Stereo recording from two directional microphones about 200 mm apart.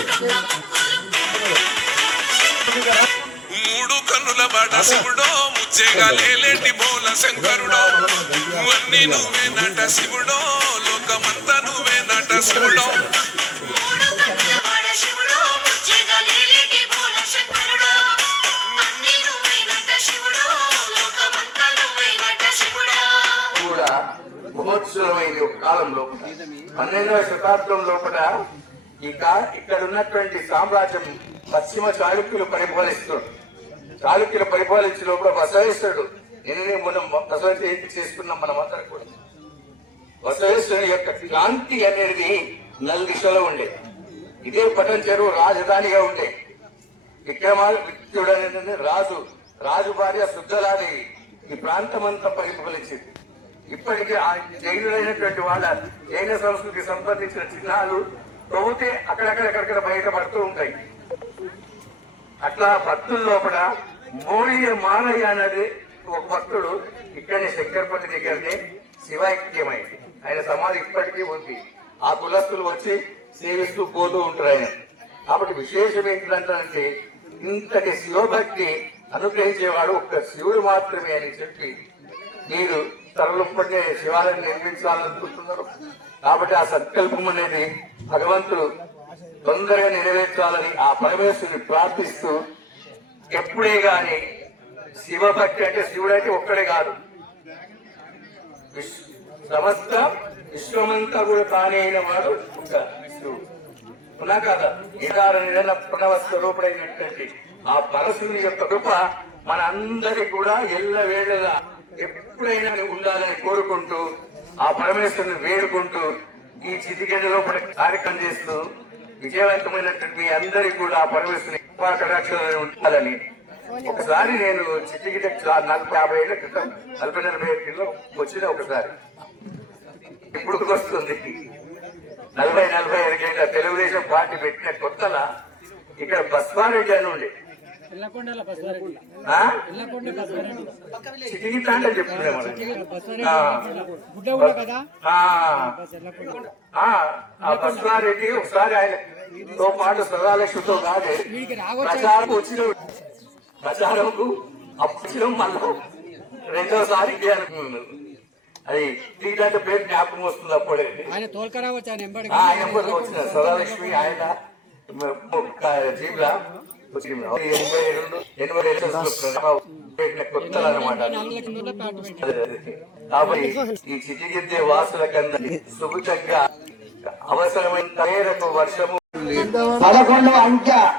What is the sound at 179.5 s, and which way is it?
Speech, 15° right (ahead or behind).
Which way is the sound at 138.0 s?
30° right (ahead or behind).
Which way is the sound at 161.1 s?
45° right (ahead or behind).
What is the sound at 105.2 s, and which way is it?
A man's voice, 25° left (ahead or behind).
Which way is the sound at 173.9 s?
15° left (ahead or behind).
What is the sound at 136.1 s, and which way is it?
A man's voice, 15° left (ahead or behind).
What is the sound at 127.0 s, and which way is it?
A man's voice, 15° left (ahead or behind).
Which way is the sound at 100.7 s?
30° left (ahead or behind).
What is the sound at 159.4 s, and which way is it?
A man's voice, 15° left (ahead or behind).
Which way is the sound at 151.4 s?
40° right (ahead or behind).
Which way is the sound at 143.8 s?
35° right (ahead or behind).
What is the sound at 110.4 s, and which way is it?
A man's voice, 20° right (ahead or behind).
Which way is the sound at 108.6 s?
15° left (ahead or behind).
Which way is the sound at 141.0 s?
15° left (ahead or behind).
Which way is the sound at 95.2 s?
10° left (ahead or behind).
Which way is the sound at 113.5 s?
20° right (ahead or behind).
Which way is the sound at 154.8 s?
15° left (ahead or behind).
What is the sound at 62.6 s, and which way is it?
Speech, 15° left (ahead or behind).